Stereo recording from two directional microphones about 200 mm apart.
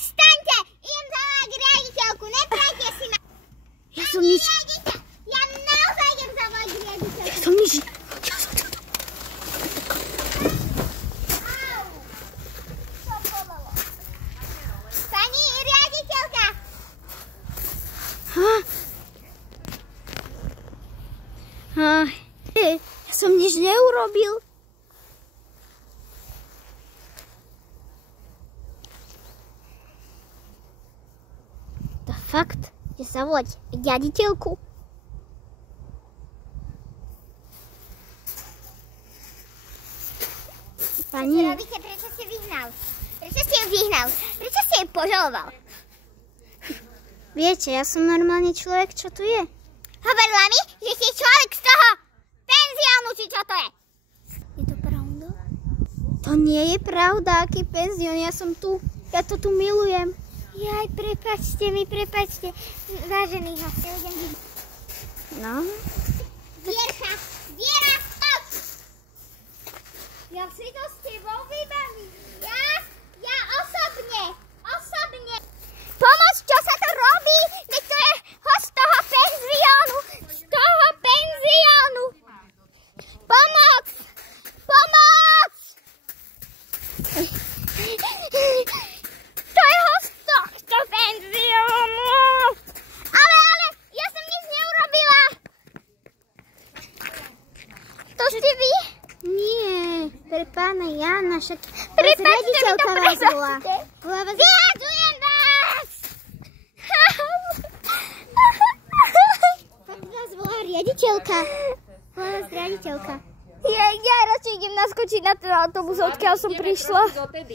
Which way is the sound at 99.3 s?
15° right (ahead or behind).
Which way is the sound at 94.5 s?
20° right (ahead or behind).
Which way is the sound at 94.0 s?
5° right (ahead or behind).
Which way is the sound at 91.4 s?
10° right (ahead or behind).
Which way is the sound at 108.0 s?
5° right (ahead or behind).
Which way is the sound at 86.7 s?
55° left (ahead or behind).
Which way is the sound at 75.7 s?
15° right (ahead or behind).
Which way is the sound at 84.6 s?
20° right (ahead or behind).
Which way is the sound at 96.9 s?
50° left (ahead or behind).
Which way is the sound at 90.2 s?
20° right (ahead or behind).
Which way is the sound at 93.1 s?
10° right (ahead or behind).